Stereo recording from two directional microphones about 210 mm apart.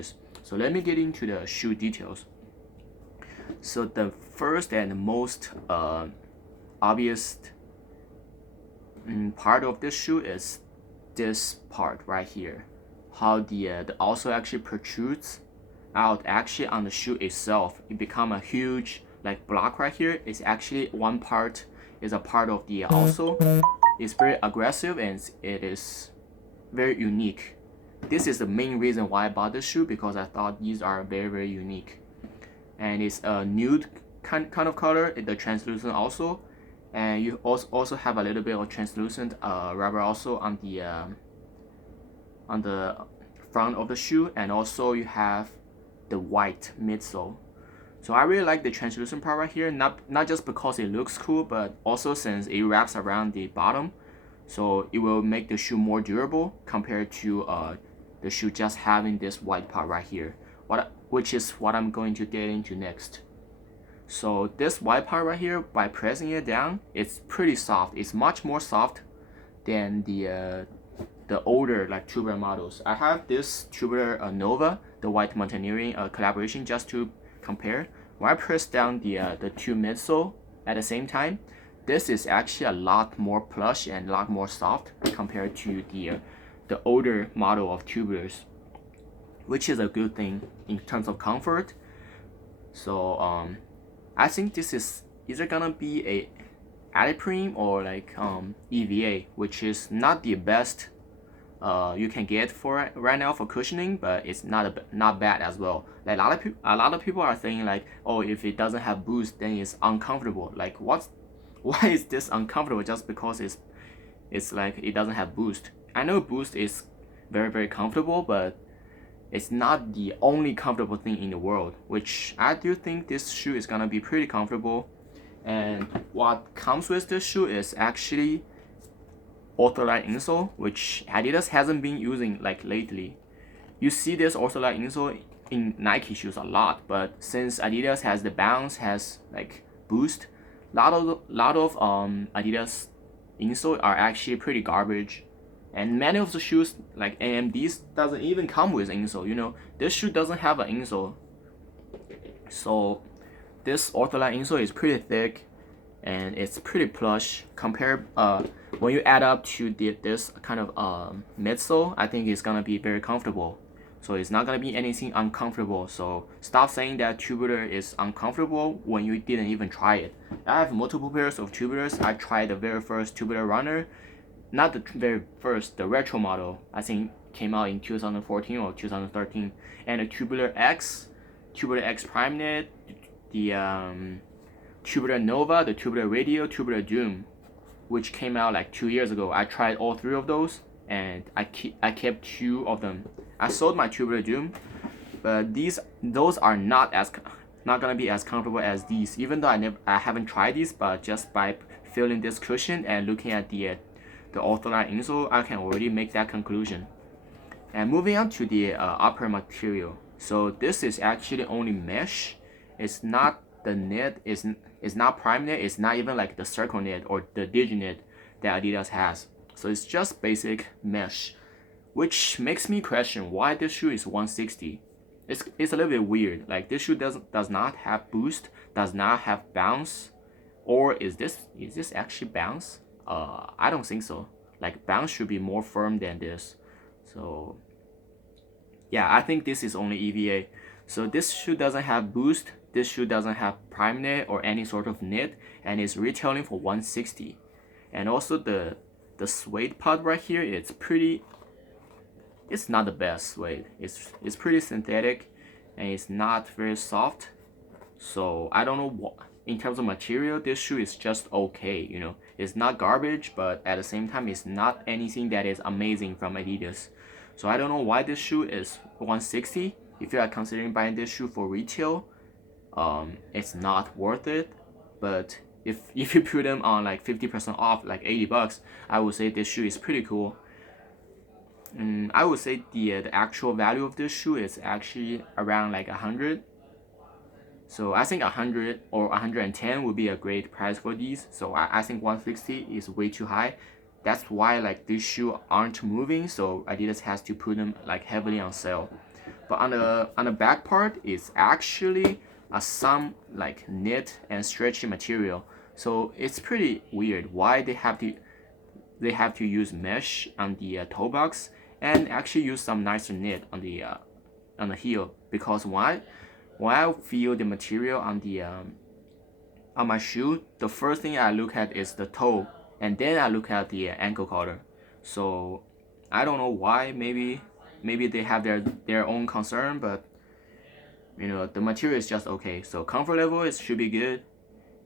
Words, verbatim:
So let me get into the shoe details. So the first and most uh, obvious um, part of this shoe is this part right here. How the, uh, the outsole actually protrudes out actually on the shoe itself. It become a huge like block right here. It's actually one part is a part of the outsole. It's very aggressive and it is very unique. This is the main reason why I bought this shoe, because I thought these are very very unique. And it's a nude kind kind of color, the translucent also, and you also also have a little bit of translucent uh, rubber also on the uh, on the front of the shoe, and also you have the white midsole. So I really like the translucent part right here, not not just because it looks cool, but also since it wraps around the bottom, so it will make the shoe more durable compared to uh, the shoe just having this white part right here, what which is what I'm going to get into next. So this white part right here, by pressing it down, it's pretty soft. It's much more soft than the uh, the older like tubular models. I have this tubular uh, Nova, the white mountaineering uh, collaboration, just to compare. When I press down the uh, the two midsole at the same time, this is actually a lot more plush and a lot more soft compared to the uh, the older model of tubulars, which is a good thing in terms of comfort. So um, I think this is either gonna be a Adiprene or like um, E V A, which is not the best uh, you can get for right now for cushioning, but it's not a, not bad as well. Like a lot of people, a lot of people are saying like, oh, if it doesn't have boost, then it's uncomfortable. Like what's why is this uncomfortable just because it's it's like it doesn't have boost? I know boost is very very comfortable, but it's not the only comfortable thing in the world, which I do think this shoe is gonna be pretty comfortable. And what comes with this shoe is actually Ortholite insole, which Adidas hasn't been using like lately. You see this Ortholite insole in Nike shoes a lot, but since Adidas has the Bounce, has like boost, a lot of lot of um Adidas insole are actually pretty garbage. And many of the shoes like A M Ds doesn't even come with insole. You know, this shoe doesn't have an insole. So this Ortholite insole is pretty thick and it's pretty plush. Compared uh when you add up to the this kind of um midsole, I think it's gonna be very comfortable. So it's not gonna be anything uncomfortable. So stop saying that tubular is uncomfortable when you didn't even try it. I have multiple pairs of tubulars. I tried the very first tubular runner. not the very first, the retro model, I think came out in two thousand fourteen or two thousand thirteen, and the Tubular X, Tubular X PrimeNet, the um, Tubular Nova, the Tubular Radio, Tubular Doom, which came out like two years ago. I tried all three of those, and I keep I kept two of them. I sold my Tubular Doom, but these those are not as not gonna be as comfortable as these. Even though I never I haven't tried these, but just by feeling this cushion and looking at the uh, the ortholine insole, I can already make that conclusion. And moving on to the uh, upper material. So this is actually only mesh. It's not the knit. It's, it's not PrimeNet. It's not even like the Circle Knit or the DigiKnit that Adidas has. So it's just basic mesh, which makes me question why this shoe is one sixty. It's, it's a little bit weird. Like this shoe does does not have boost, does not have bounce, or is this is this actually bounce? Uh, I don't think so. Like bounce should be more firm than this. So yeah, I think this is only E V A. So this shoe doesn't have boost. This shoe doesn't have PrimeNet or any sort of knit, and it's retailing for one sixty. And also the the suede part right here, it's pretty. It's not the best suede. It's it's pretty synthetic, and it's not very soft. So I don't know what. In terms of material, this shoe is just okay, you know. It's not garbage, but at the same time, it's not anything that is amazing from Adidas. So I don't know why this shoe is one sixty. If you are considering buying this shoe for retail, um, it's not worth it. But if if you put them on like fifty percent off, like eighty bucks, I would say this shoe is pretty cool. Mm, I would say the uh, the actual value of this shoe is actually around like a hundred. So I think one hundred or one hundred ten would be a great price for these. So I, I think one sixty is way too high. That's why like these shoes aren't moving. So Adidas has to put them like heavily on sale. But on the on the back part, it's actually a some like knit and stretchy material. So it's pretty weird why they have to they have to use mesh on the uh, toe box and actually use some nicer knit on the uh, on the heel. Because why? When I feel the material on the um, on my shoe, the first thing I look at is the toe, and then I look at the ankle collar. So I don't know why. Maybe maybe they have their their own concern, but you know the material is just okay. So comfort level it should be good,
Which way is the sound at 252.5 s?
10° left (ahead or behind).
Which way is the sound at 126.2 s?
20° left (ahead or behind).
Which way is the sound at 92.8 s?
25° left (ahead or behind).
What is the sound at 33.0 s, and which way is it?
Speech, 15° left (ahead or behind).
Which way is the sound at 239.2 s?
10° left (ahead or behind).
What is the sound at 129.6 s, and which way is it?
Speech, 15° left (ahead or behind).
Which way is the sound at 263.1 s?
10° left (ahead or behind).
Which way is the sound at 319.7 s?
15° left (ahead or behind).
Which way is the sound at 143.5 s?
10° left (ahead or behind).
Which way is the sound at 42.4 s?
15° left (ahead or behind).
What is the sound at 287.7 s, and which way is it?
Speech, 15° left (ahead or behind).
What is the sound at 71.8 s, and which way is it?
Speech, 15° left (ahead or behind).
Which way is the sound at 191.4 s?
5° left (ahead or behind).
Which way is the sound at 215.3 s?
15° left (ahead or behind).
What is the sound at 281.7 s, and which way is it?
Speech, 10° left (ahead or behind).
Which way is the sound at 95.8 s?
15° left (ahead or behind).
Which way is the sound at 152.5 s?
10° left (ahead or behind).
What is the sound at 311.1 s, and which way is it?
Speech, 10° left (ahead or behind).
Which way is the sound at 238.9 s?
10° left (ahead or behind).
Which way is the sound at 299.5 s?
15° left (ahead or behind).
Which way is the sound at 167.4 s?
10° left (ahead or behind).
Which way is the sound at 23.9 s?
10° left (ahead or behind).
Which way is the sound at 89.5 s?
15° left (ahead or behind).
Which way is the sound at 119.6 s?
15° left (ahead or behind).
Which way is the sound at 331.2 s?
15° left (ahead or behind).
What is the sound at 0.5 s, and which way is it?
Speech, 20° left (ahead or behind).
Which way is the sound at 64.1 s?
10° left (ahead or behind).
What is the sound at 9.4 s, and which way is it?
Speech, 15° left (ahead or behind).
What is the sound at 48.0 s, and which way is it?
Speech, 10° left (ahead or behind).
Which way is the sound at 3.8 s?
10° left (ahead or behind).